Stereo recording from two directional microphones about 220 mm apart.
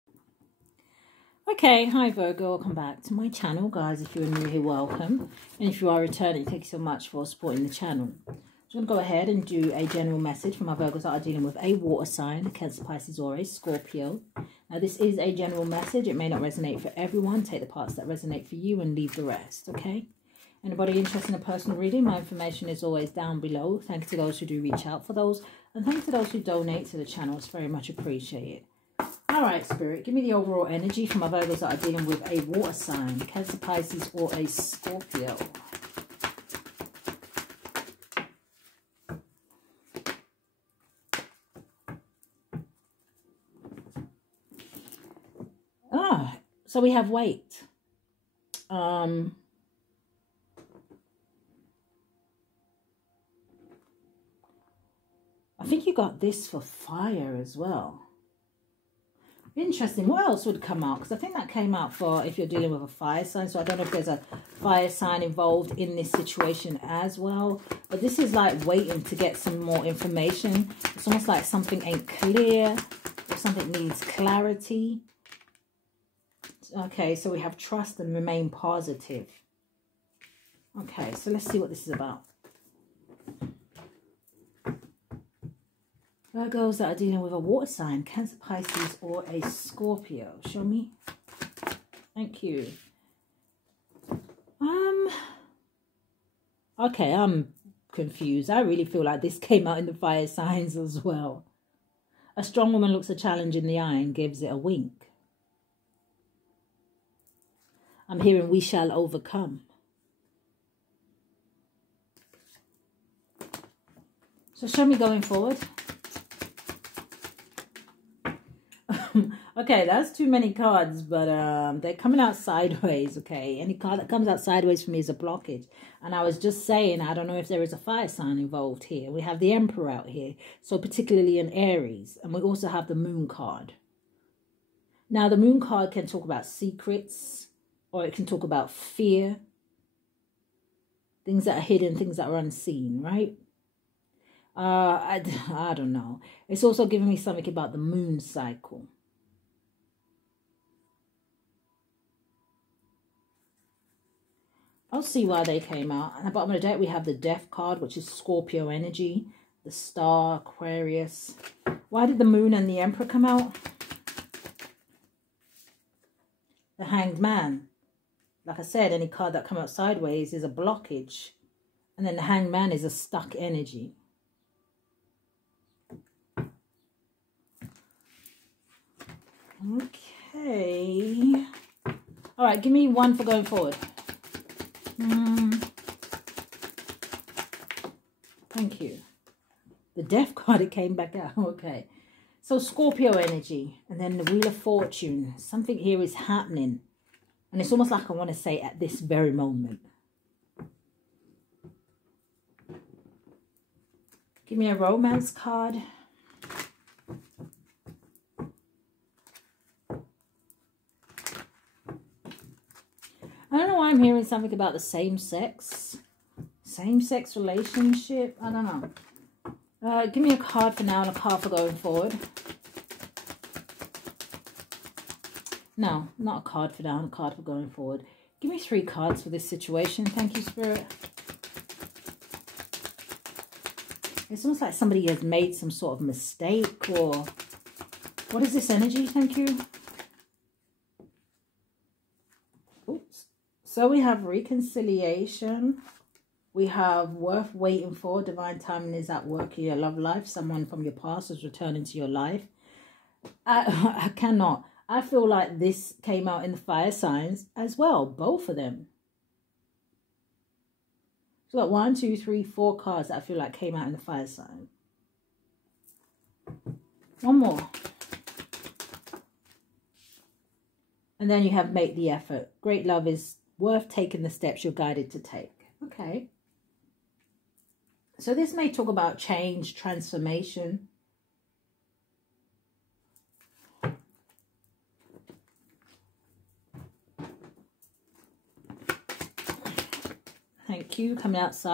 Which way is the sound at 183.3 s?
15° left (ahead or behind).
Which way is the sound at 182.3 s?
25° left (ahead or behind).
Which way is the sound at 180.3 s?
30° left (ahead or behind).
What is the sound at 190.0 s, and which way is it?
Speech, 30° left (ahead or behind).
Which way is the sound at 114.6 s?
25° left (ahead or behind).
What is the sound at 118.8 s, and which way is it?
Speech, 25° left (ahead or behind).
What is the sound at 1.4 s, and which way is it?
Speech, 25° left (ahead or behind).